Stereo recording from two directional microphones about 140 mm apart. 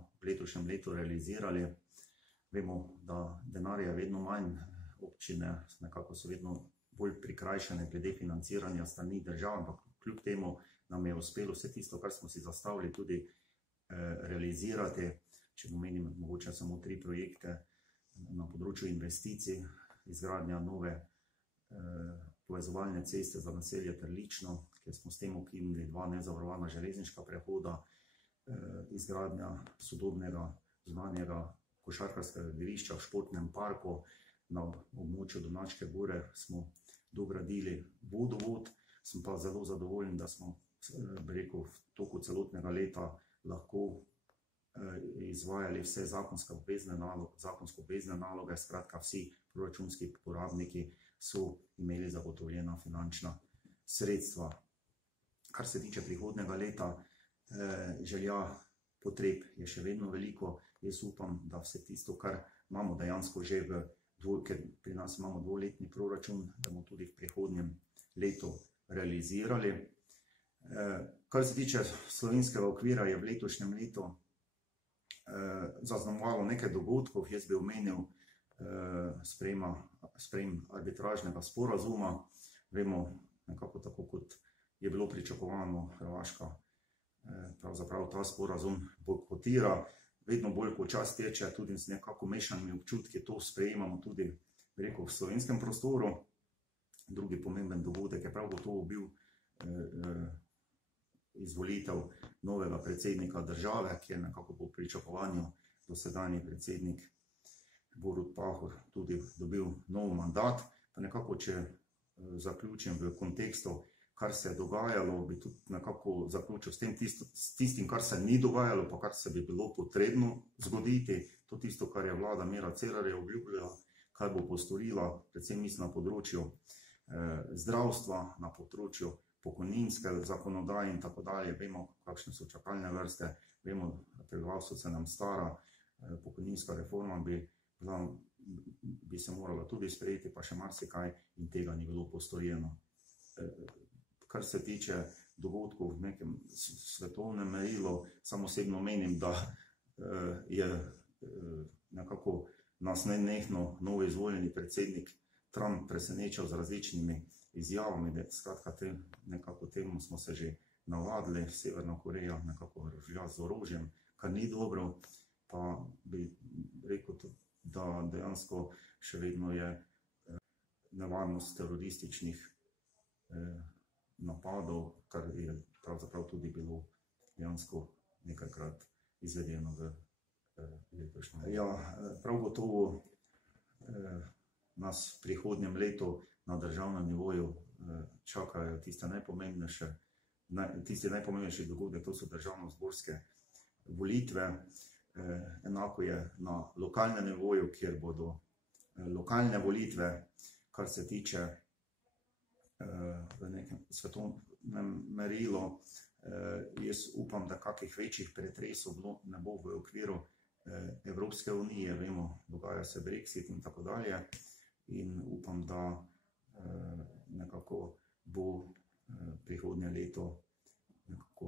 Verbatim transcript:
v letošnjem letu realizirali. Vemo, da denarja je vedno manj, občine nekako so vedno bolj prikrajšane glede financiranja strani države, ampak kljub temu nam je uspelo vse tisto, kar smo si zastavili, tudi eh, realizirati. Če omenim mogoče samo tri projekte na področju investicij, izgradnja nove eh, povezovalne ceste za naselje Trlično, kjer smo s tem ukinili dva nezavarovana železniška prehoda, eh, izgradnja sodobnega zunanjega košarkarskega igrišča v športnem parku. Na območju Donačke gore smo dogradili vodovod. Sem pa zelo zadovoljen, da smo bi rekel, v toku celotnega leta lahko izvajali vse zakonsko obvezne naloge, zakonsko obvezne naloge, skratka vsi proračunski porabniki so imeli zagotovljena finančna sredstva. Kar se tiče prihodnjega leta, želja potreb je še vedno veliko. Jaz upam, da vse tisto, kar imamo dejansko že v dvoj, ker pri nas imamo dvoletni proračun, da bomo tudi v prihodnjem letu realizirali. Kar se tiče slovenskega okvira, je v letošnjem letu zaznamovalo nekaj dogodkov. Jaz bi omenil sprejem arbitražnega sporazuma. Vemo, nekako tako kot je bilo pričakovano, Hrvaška pravzaprav ta sporazum bojkotira. Vedno bolj počas teče, tudi z nekako mešanimi občutki, to sprejemamo tudi rekel, v slovenskem prostoru. Drugi pomemben dogodek je prav gotovo bil eh, izvolitev novega predsednika države, ki je nekako po pričakovanju dosedanji predsednik Borut Pahor tudi dobil nov mandat. Pa nekako, če eh, zaključim v kontekstu, kar se je dogajalo, bi tudi nekako zaključil s tem tisto, s tistim, kar se ni dogajalo, pa kar se bi bilo potrebno zgoditi. To tisto, kar je vlada Mira Cerarja obljubila, kar bo postorila, predvsem mislim na področju eh, zdravstva, na področju pokojninske zakonodaje in tako dalje. Vemo, kakšne so čakalne vrste, vemo, da prebivalstvo se nam stara, eh, pokojninska reforma bi, bi se morala tudi sprejeti, pa še marsikaj in tega ni bilo postorjeno. Eh, Kar se tiče dogodkov v nekem svetovnem merilu, samo osebno menim, da je nekako nas nenehno novo izvoljeni predsednik Trump presenečal z različnimi izjavami. Skratka, te, nekako temu smo se že navadili. Severna Koreja nekako rožlja z orožjem, kar ni dobro, pa bi rekel, da dejansko še vedno je nevarnost terorističnih napadov, kar je pravzaprav tudi bilo dejansko nekajkrat izvedeno v letošnjem letu. Ja, prav gotovo nas v prihodnjem letu na državnem nivoju čakajo tiste najpomembnejše, tisti najpomembnejši dogodek, to so državnozborske volitve. Enako je na lokalnem nivoju, kjer bodo lokalne volitve, kar se tiče v nekem svetovnem merilu. Jaz upam, da kakih večjih pretresov ne bo v okviru Evropske unije. Vemo, dogaja se Brexit in tako dalje. In upam, da nekako bo prihodnje leto nekako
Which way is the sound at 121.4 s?
10° right (ahead or behind).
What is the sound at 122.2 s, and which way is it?
Speech, 15° right (ahead or behind).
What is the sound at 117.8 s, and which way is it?
Speech, 15° right (ahead or behind).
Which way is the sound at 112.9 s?
15° right (ahead or behind).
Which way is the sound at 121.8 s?
35° right (ahead or behind).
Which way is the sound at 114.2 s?
35° right (ahead or behind).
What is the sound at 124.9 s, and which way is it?
Speech, 30° right (ahead or behind).